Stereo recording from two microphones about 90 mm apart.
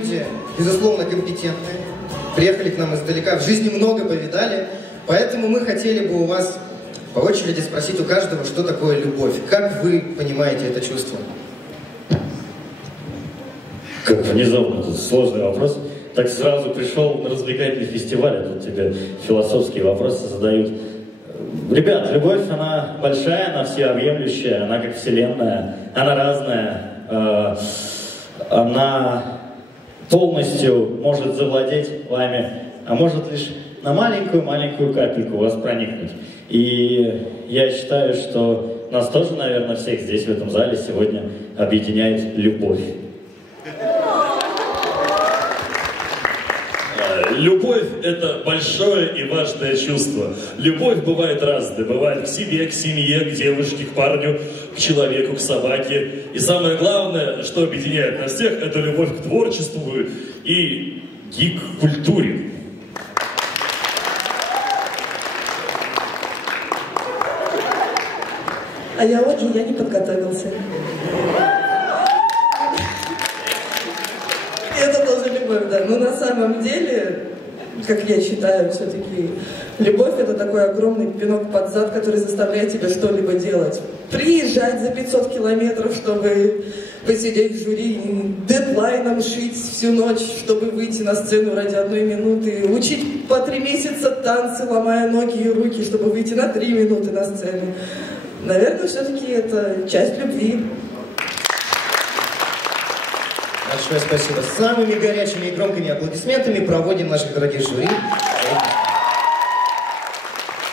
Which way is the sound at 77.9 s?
25° right (ahead or behind).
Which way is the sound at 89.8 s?
25° right (ahead or behind).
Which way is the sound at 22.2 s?
25° right (ahead or behind).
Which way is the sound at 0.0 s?
25° right (ahead or behind).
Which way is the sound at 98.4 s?
25° right (ahead or behind).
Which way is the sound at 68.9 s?
25° right (ahead or behind).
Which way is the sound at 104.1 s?
25° right (ahead or behind).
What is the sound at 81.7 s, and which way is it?
A man's voice, 25° right (ahead or behind).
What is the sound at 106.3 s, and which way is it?
A woman's voice, 25° right (ahead or behind).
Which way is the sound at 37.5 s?
25° right (ahead or behind).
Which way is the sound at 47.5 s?
25° right (ahead or behind).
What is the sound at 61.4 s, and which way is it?
A man's voice, 25° right (ahead or behind).